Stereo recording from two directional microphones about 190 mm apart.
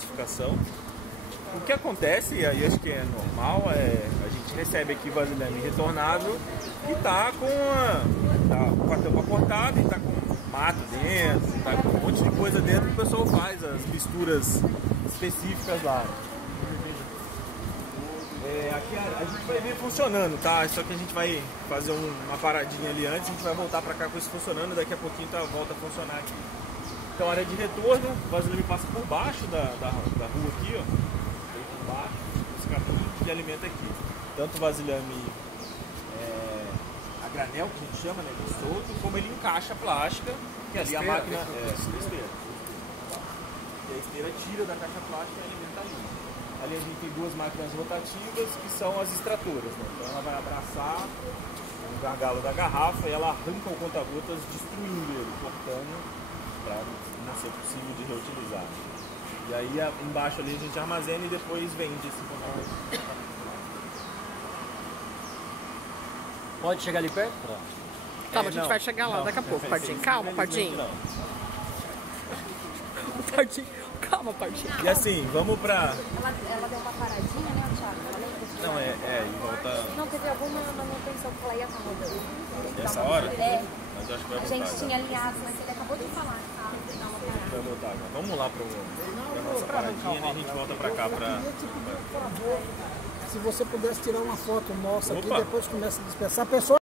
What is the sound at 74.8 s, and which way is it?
Speech, 15° left (ahead or behind).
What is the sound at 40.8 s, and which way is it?
Speech, 10° left (ahead or behind).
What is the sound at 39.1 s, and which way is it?
Speech, 20° right (ahead or behind).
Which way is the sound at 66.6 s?
Centre (ahead or behind).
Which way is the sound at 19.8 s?
10° left (ahead or behind).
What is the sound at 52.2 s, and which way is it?
Speech, 15° left (ahead or behind).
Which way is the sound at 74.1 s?
5° right (ahead or behind).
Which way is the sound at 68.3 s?
5° right (ahead or behind).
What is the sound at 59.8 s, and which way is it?
Speech, 15° left (ahead or behind).